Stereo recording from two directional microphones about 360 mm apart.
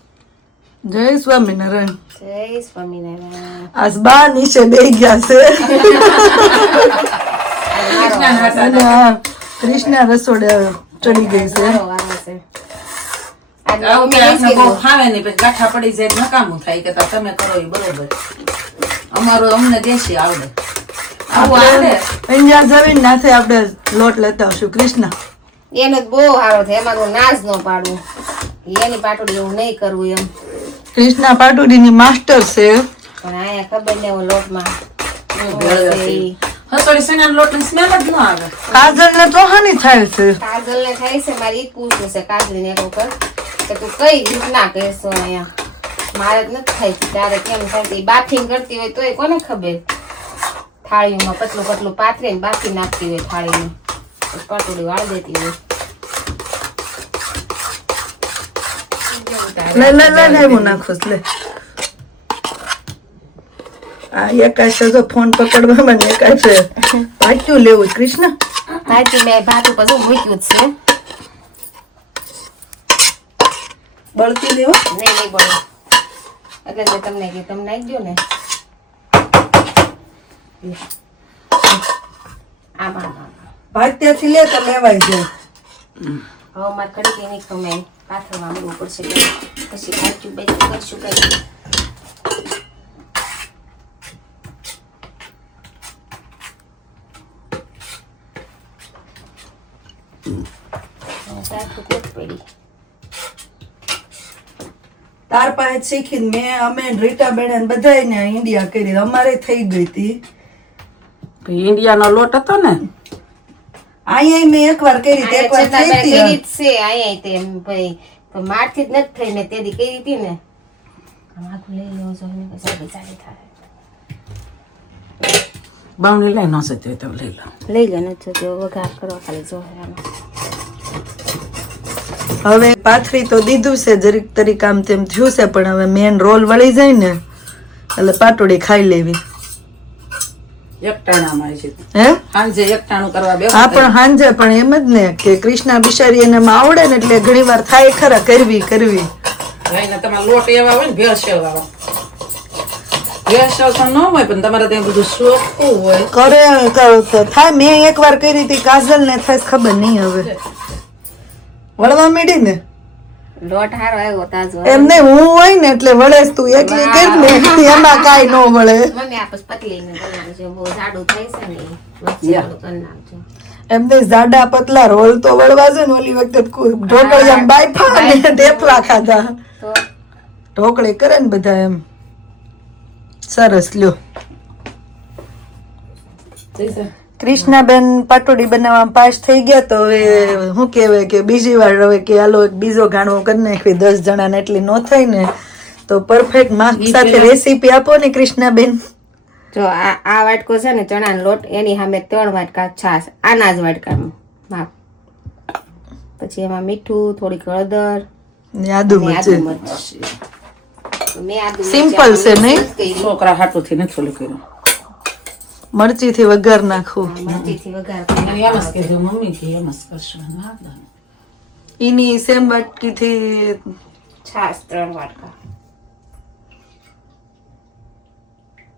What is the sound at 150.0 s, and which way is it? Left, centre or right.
A woman's voice, right.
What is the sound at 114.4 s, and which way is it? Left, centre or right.
Speech, centre.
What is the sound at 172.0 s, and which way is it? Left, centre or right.
Speech, centre.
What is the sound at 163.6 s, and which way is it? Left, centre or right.
Speech, right.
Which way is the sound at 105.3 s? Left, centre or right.
Centre.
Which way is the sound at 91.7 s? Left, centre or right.
Centre.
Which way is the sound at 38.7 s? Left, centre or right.
Centre.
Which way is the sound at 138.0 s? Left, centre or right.
Centre.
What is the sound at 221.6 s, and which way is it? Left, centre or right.
Speech, centre.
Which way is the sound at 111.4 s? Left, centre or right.
Centre.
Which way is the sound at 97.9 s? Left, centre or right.
Centre.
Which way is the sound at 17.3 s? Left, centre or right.
Centre.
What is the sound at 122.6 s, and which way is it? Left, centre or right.
Speech, centre.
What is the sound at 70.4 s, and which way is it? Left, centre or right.
Dishes, centre.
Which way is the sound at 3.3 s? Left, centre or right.
Centre.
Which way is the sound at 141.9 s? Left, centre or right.
Centre.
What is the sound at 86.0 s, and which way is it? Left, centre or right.
Speech, centre.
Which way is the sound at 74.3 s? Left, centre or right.
Centre.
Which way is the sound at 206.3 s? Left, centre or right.
Centre.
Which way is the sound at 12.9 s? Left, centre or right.
Centre.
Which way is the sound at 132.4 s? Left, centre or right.
Centre.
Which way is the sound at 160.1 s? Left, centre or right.
Centre.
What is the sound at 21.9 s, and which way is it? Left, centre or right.
A woman's voice, centre.